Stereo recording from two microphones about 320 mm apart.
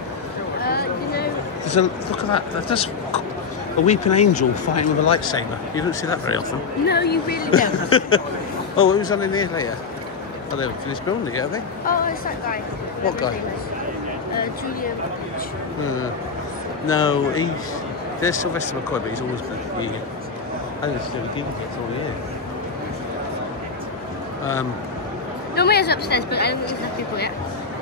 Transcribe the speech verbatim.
Uh, you know... There's a, look at that. That's just a weeping angel fighting with a lightsaber. You don't see that very often. No, you really don't. Oh, who's on in here later? Oh, they've finished building it, have they? Oh, it's that guy. What guy? Uh, Julian Beach. Uh, no, he's... There's Sylvester McCoy, but he's always been here. I think it's still giving it all year. Um... Normally it's upstairs, but I don't think there's enough people yet.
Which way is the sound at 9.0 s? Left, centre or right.
Left.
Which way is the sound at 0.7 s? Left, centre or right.
Left.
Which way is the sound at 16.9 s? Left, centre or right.
Left.